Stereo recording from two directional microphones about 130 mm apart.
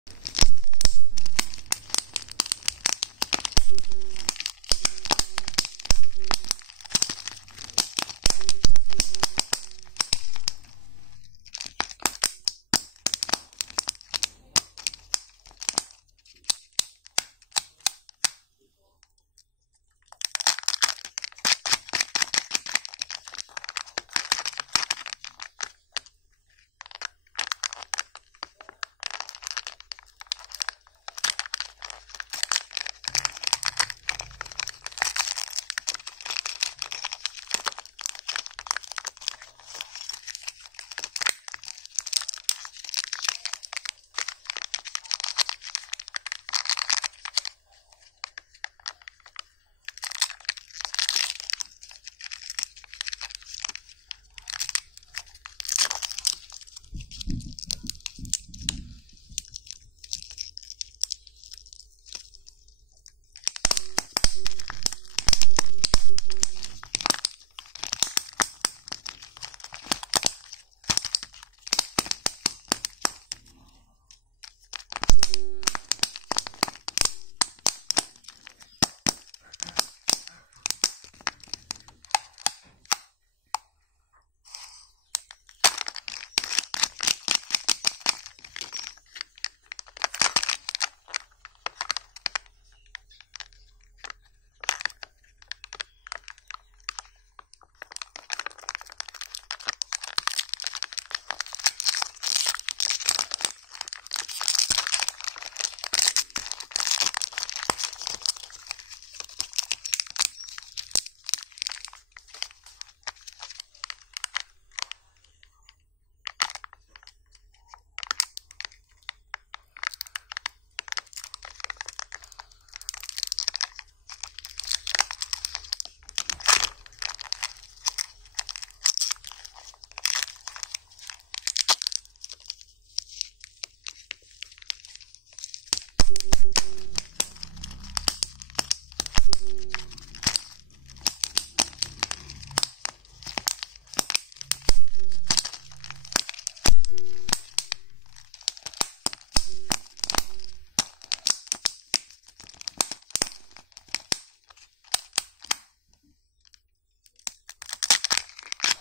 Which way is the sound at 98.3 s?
30° left (ahead or behind).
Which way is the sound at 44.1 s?
30° left (ahead or behind).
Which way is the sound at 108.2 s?
35° left (ahead or behind).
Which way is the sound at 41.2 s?
25° left (ahead or behind).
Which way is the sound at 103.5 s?
15° left (ahead or behind).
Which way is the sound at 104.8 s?
15° left (ahead or behind).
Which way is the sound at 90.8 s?
30° left (ahead or behind).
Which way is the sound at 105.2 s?
15° left (ahead or behind).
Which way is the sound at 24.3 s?
25° left (ahead or behind).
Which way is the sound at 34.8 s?
25° left (ahead or behind).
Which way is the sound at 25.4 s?
25° left (ahead or behind).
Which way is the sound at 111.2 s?
30° left (ahead or behind).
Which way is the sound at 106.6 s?
25° left (ahead or behind).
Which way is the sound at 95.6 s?
25° left (ahead or behind).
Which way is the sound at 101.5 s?
25° left (ahead or behind).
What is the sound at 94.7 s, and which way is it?
Crushing, 25° left (ahead or behind).